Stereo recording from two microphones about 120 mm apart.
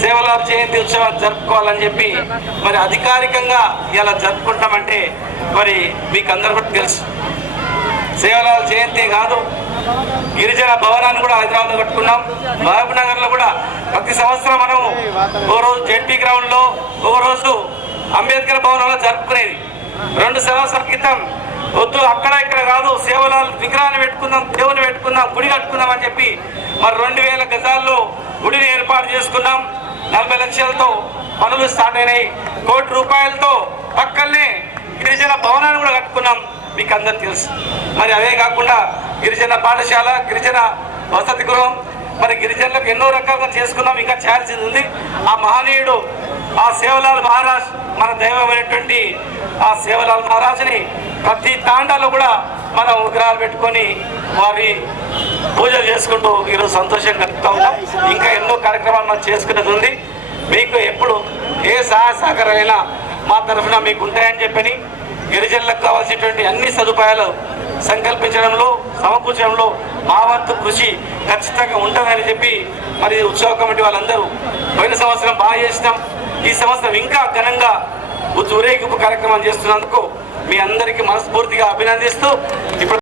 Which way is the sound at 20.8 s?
15° right (ahead or behind).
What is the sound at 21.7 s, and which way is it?
A man's voice, 10° right (ahead or behind).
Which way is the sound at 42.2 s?
10° right (ahead or behind).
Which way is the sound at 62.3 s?
15° right (ahead or behind).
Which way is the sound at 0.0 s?
15° right (ahead or behind).